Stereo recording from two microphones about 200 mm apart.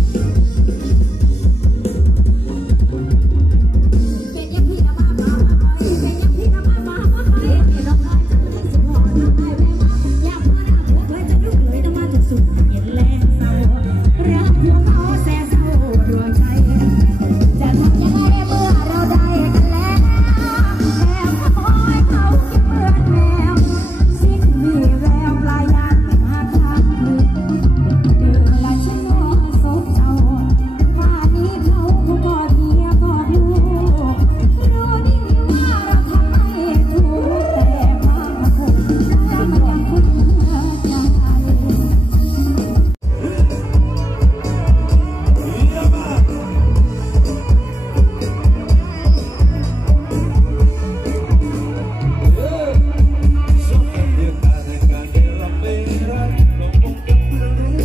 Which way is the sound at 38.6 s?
25° left (ahead or behind).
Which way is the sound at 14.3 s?
30° right (ahead or behind).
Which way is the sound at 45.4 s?
15° right (ahead or behind).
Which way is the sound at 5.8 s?
15° left (ahead or behind).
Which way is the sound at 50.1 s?
15° left (ahead or behind).